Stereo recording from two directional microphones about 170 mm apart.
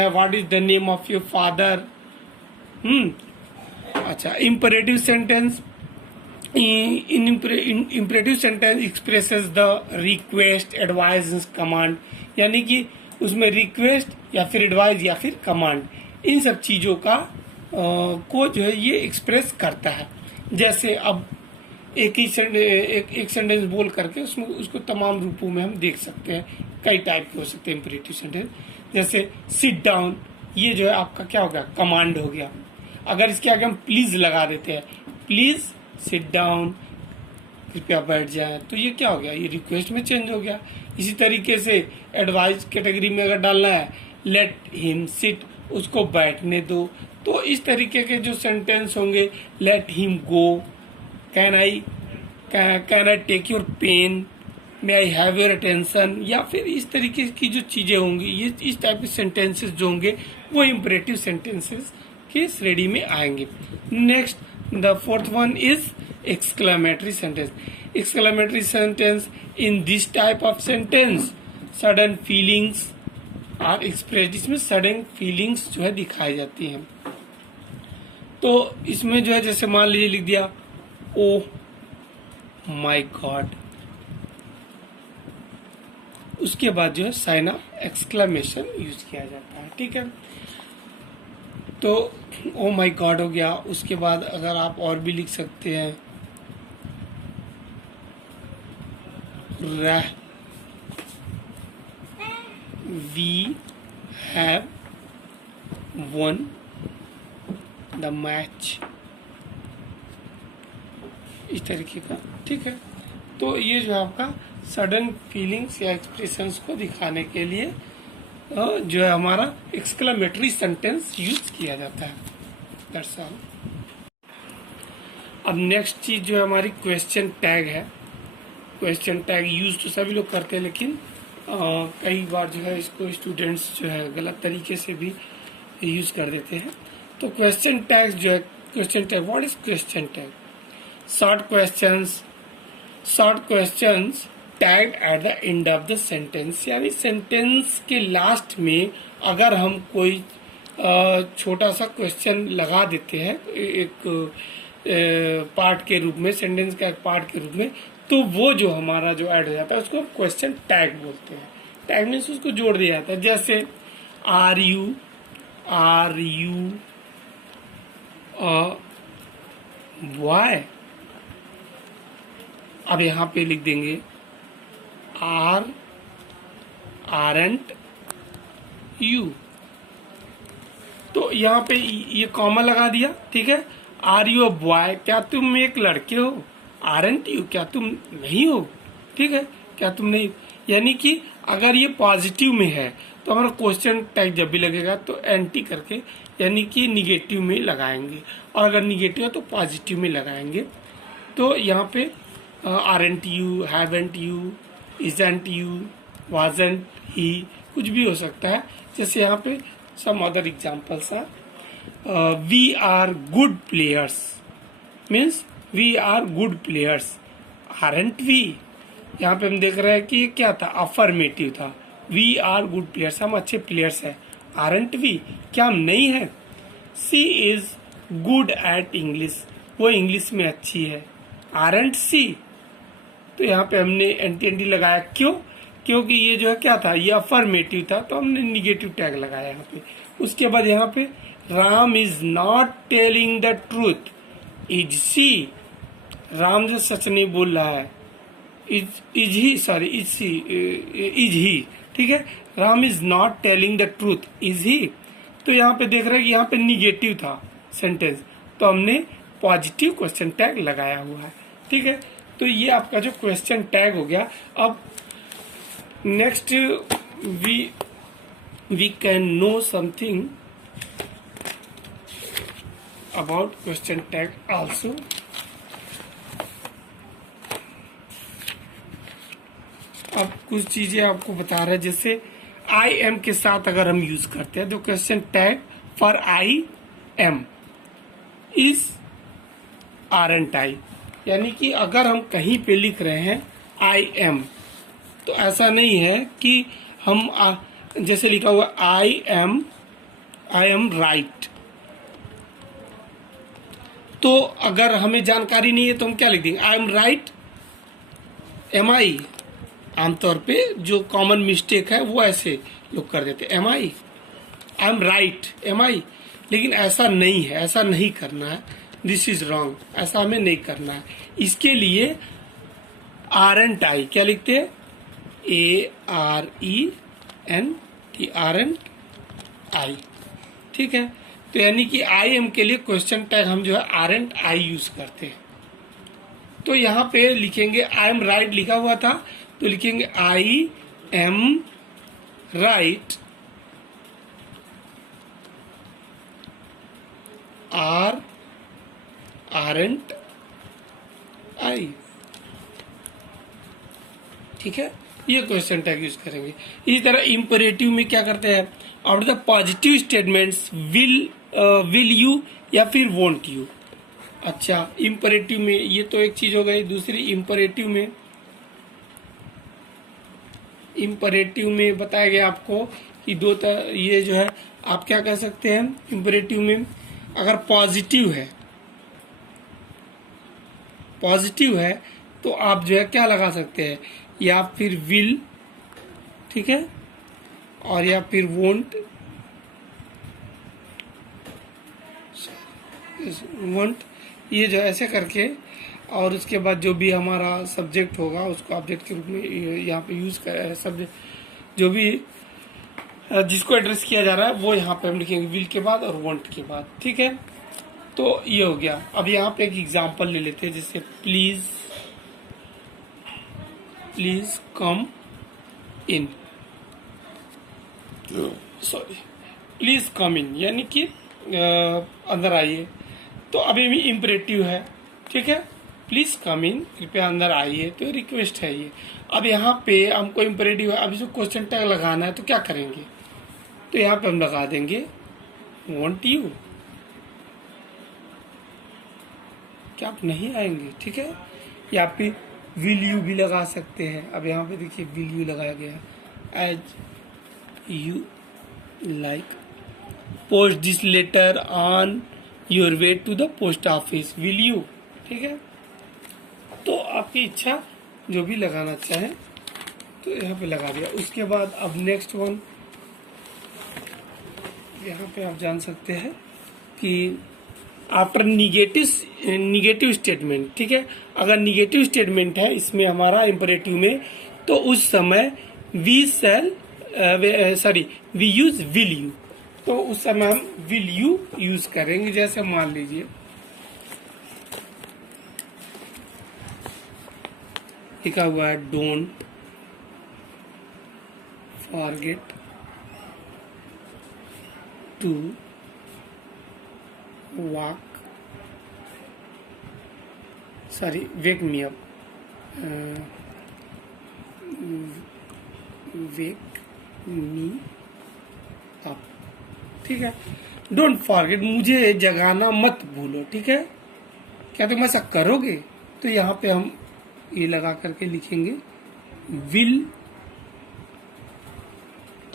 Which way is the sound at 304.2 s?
60° left (ahead or behind).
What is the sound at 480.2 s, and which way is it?
Speech, 45° left (ahead or behind).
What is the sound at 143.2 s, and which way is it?
Speech, 60° left (ahead or behind).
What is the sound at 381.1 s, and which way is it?
Speech, 60° left (ahead or behind).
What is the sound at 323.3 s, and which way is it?
Speech, 50° left (ahead or behind).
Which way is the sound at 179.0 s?
55° left (ahead or behind).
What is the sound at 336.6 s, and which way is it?
Speech, 55° left (ahead or behind).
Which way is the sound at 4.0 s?
55° left (ahead or behind).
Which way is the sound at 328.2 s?
55° left (ahead or behind).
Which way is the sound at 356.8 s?
50° left (ahead or behind).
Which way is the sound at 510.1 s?
55° left (ahead or behind).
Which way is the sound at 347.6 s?
55° left (ahead or behind).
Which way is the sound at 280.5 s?
65° left (ahead or behind).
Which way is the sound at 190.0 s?
50° left (ahead or behind).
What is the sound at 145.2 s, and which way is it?
Speech, 60° left (ahead or behind).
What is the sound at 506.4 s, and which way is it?
Speech, 50° left (ahead or behind).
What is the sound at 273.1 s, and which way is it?
Speech, 60° left (ahead or behind).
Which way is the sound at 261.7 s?
50° left (ahead or behind).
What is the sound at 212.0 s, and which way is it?
Speech, 50° left (ahead or behind).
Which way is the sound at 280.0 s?
45° left (ahead or behind).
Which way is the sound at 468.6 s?
55° left (ahead or behind).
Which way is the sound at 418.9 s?
60° left (ahead or behind).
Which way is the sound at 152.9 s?
15° right (ahead or behind).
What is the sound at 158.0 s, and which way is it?
Speech, 65° left (ahead or behind).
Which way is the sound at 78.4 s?
50° left (ahead or behind).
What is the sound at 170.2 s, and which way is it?
Speech, 55° left (ahead or behind).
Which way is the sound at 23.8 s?
55° left (ahead or behind).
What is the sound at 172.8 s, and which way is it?
Speech, 55° left (ahead or behind).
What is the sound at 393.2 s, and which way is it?
Speech, 60° left (ahead or behind).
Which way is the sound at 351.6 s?
50° left (ahead or behind).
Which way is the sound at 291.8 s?
65° left (ahead or behind).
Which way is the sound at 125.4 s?
55° left (ahead or behind).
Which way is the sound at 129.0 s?
60° left (ahead or behind).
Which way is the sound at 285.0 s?
55° left (ahead or behind).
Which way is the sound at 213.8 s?
45° left (ahead or behind).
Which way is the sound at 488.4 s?
60° left (ahead or behind).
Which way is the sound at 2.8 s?
45° left (ahead or behind).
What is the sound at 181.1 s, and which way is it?
Speech, 50° left (ahead or behind).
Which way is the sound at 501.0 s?
50° left (ahead or behind).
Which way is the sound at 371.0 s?
60° left (ahead or behind).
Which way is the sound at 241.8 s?
45° left (ahead or behind).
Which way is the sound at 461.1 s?
90° left.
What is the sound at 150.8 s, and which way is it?
Speech, 55° left (ahead or behind).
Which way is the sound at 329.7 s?
55° left (ahead or behind).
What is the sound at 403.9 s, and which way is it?
Speech, 45° left (ahead or behind).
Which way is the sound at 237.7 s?
45° left (ahead or behind).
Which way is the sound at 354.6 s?
60° left (ahead or behind).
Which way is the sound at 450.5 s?
65° left (ahead or behind).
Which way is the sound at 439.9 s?
70° left (ahead or behind).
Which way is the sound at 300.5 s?
50° left (ahead or behind).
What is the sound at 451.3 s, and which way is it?
Speech, 25° left (ahead or behind).